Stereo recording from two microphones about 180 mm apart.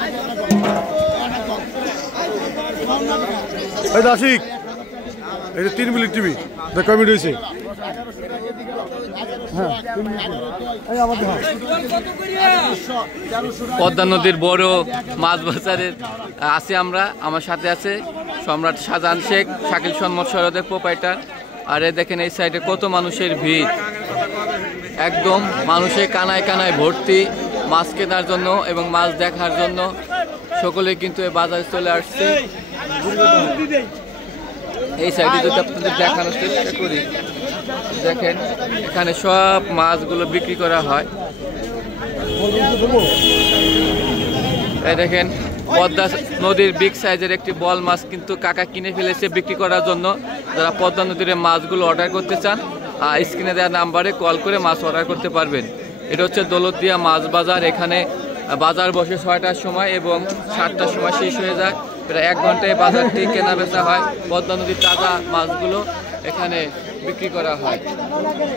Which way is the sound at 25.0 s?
5° left (ahead or behind).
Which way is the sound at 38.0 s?
10° left (ahead or behind).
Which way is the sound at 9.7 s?
30° left (ahead or behind).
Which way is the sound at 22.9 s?
Centre (ahead or behind).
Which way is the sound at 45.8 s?
Centre (ahead or behind).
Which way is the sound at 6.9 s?
40° right (ahead or behind).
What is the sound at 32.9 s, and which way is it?
Speech, 45° left (ahead or behind).